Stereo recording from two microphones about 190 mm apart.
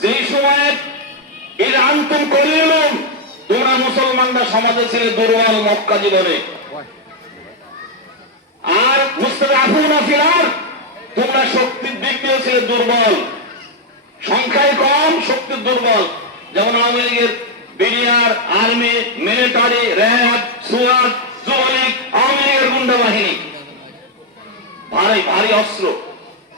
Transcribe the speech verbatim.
যেই সময় এর আন্তন করে এলাম তোমরা মুসলমানরা সমাজে ছিল দুর্বল মক্কা জীবনে, আর মুস্তাদাফুনা ফিল আরদ তোমরা শক্তির দিক দিয়ে ছিল দুর্বল, সংখ্যায় কম শক্তির দুর্বল। যেমন আওয়ামী লীগের BDR, army, military, RAB, সুয়াদ, Jubo League, Awami লীগের গুন্ডা বাহিনী ভারী ভারী অস্ত্র।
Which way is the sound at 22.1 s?
65° right (ahead or behind).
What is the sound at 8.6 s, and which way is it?
A man's voice, 65° right (ahead or behind).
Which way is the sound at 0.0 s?
60° right (ahead or behind).